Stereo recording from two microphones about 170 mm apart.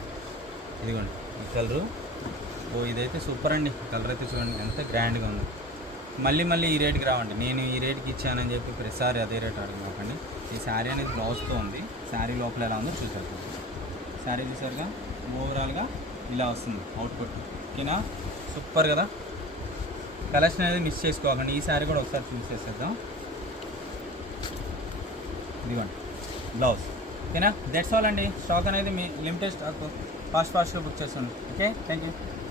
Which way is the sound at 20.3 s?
60° right (ahead or behind).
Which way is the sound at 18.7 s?
65° right (ahead or behind).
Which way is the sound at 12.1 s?
55° right (ahead or behind).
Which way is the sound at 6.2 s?
65° right (ahead or behind).